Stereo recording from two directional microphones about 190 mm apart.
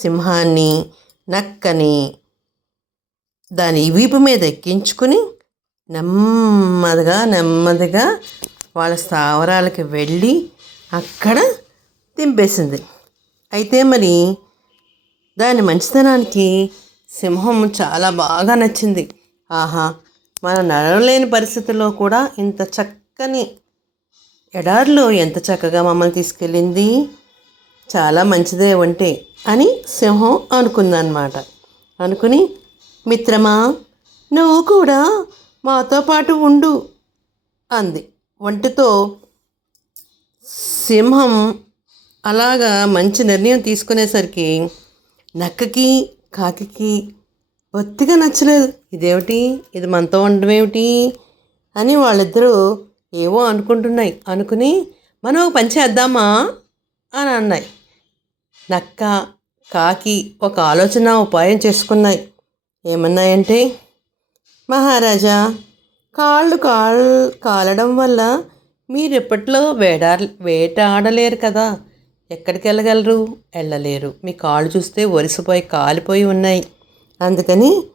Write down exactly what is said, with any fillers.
సింహాన్ని, నక్కని దాని వీపు మీద ఎక్కించుకుని నెమ్మదిగా నెమ్మదిగా వాళ్ళ స్థావరాలకి వెళ్ళి అక్కడ దింపేసింది. అయితే మరి దాని మంచితనానికి సింహం చాలా బాగా నచ్చింది. ఆహా, మన నడవలేని పరిస్థితుల్లో కూడా ఇంత చక్కని ఎడారిలో ఎంత చక్కగా మమ్మల్ని తీసుకెళ్ళింది, చాలా మంచిదే వంటే అని సింహం అనుకుందన్నమాట. అనుకుని, మిత్రమా నువ్వు కూడా మాతో పాటు ఉండు అంది. ఒంటితో సింహం అలాగా మంచి నిర్ణయం తీసుకునేసరికి నక్కకి కాకికి బొత్తిగా నచ్చలేదు. ఇదేమిటి, ఇది మనతో ఉండడం ఏమిటి అని వాళ్ళిద్దరూ ఏవో అనుకుంటున్నాయి. అనుకుని మనం ఒక పని చేద్దామా అని అన్నాయి. నక్క కాకి ఒక ఆలోచన ఉపాయం చేసుకున్నాయి. ఏమన్నాయంటే, మహారాజా, కాళ్ళు కాళ్ళు కాలడం వల్ల మీరు ఎప్పట్లో వేడా వేట ఆడలేరు కదా, ఎక్కడికి వెళ్ళగలరు, వెళ్ళలేరు. మీ కాళ్ళు చూస్తే ఒరిసిపోయి కాలిపోయి ఉన్నాయి. అందుకని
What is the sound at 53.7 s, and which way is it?
A woman's voice, 5° left (ahead or behind).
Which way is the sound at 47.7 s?
20° right (ahead or behind).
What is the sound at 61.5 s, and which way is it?
Speech, 10° right (ahead or behind).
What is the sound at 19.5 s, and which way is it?
A woman's voice, 20° right (ahead or behind).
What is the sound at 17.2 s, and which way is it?
Speech, 10° right (ahead or behind).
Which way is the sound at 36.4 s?
15° right (ahead or behind).